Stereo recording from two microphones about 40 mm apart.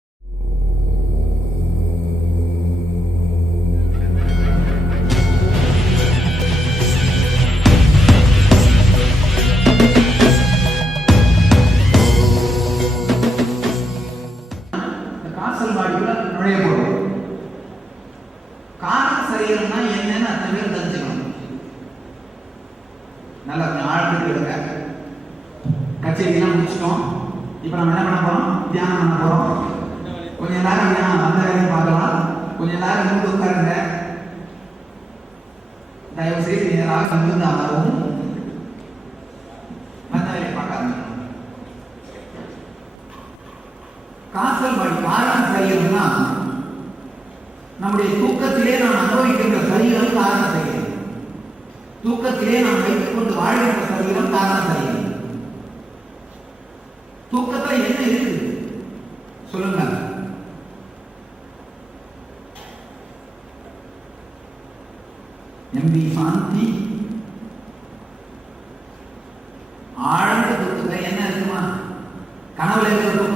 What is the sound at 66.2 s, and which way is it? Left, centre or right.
Speech, right.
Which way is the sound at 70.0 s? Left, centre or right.
Centre.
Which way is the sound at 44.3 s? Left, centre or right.
Right.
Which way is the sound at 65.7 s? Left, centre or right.
Centre.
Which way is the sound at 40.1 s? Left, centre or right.
Centre.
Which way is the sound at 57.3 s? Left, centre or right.
Centre.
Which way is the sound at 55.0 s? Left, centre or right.
Centre.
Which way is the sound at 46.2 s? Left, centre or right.
Right.